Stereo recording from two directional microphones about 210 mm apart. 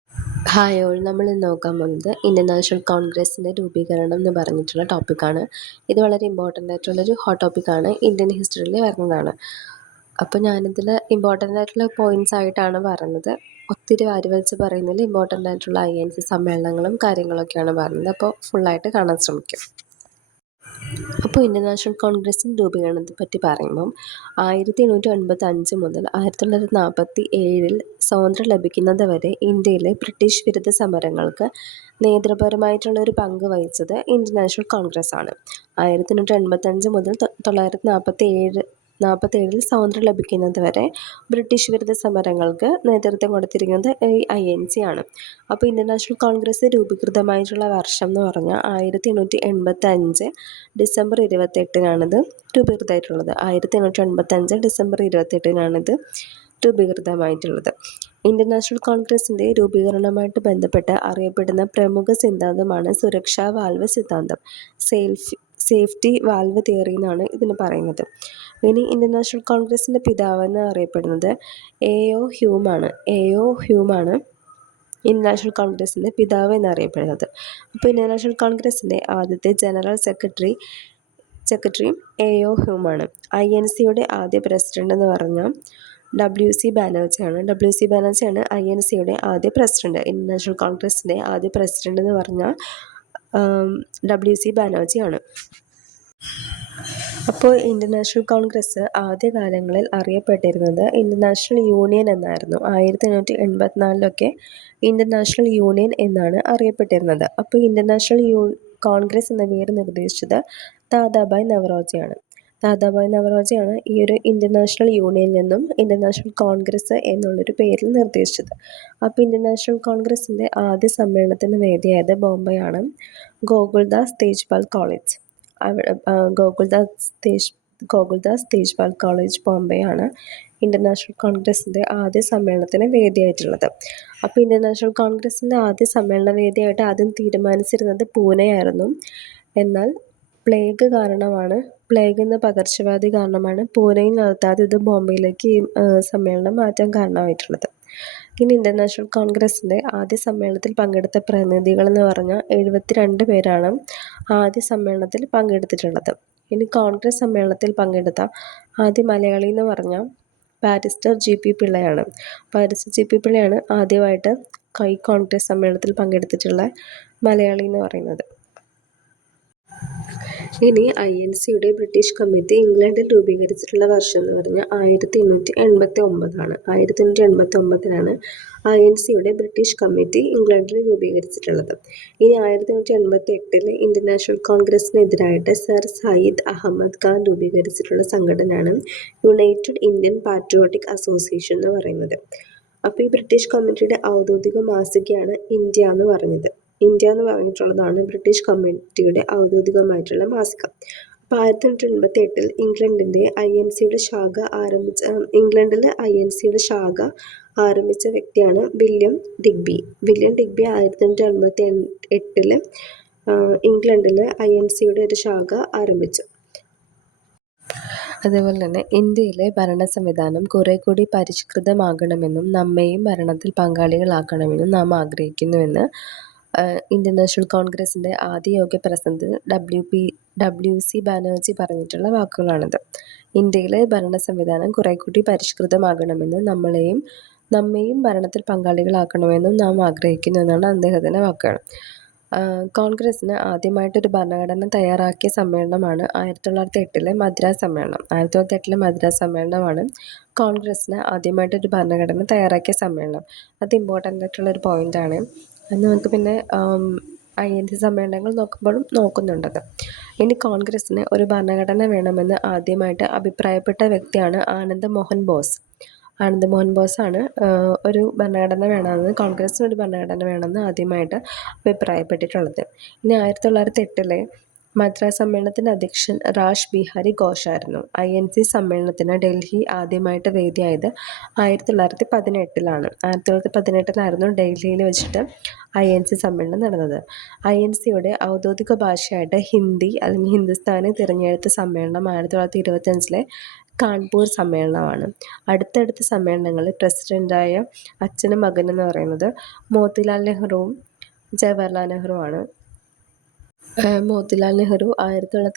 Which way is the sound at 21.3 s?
50° right (ahead or behind).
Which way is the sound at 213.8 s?
40° right (ahead or behind).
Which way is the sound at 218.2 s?
50° right (ahead or behind).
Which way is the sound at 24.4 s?
55° right (ahead or behind).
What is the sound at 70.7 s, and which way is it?
A woman's voice, 45° right (ahead or behind).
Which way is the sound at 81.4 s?
50° right (ahead or behind).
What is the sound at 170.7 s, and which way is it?
Speech, 40° right (ahead or behind).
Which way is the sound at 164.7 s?
45° right (ahead or behind).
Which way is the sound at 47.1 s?
50° right (ahead or behind).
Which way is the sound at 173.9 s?
40° right (ahead or behind).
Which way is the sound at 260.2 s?
50° right (ahead or behind).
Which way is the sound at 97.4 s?
55° right (ahead or behind).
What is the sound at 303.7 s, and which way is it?
Speech, 50° right (ahead or behind).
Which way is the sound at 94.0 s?
50° right (ahead or behind).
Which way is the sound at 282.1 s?
50° right (ahead or behind).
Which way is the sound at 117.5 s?
45° right (ahead or behind).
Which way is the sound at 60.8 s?
45° right (ahead or behind).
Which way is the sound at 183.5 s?
40° right (ahead or behind).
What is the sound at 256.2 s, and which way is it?
Speech, 45° right (ahead or behind).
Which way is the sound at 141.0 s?
50° right (ahead or behind).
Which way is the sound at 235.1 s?
50° right (ahead or behind).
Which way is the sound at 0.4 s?
45° right (ahead or behind).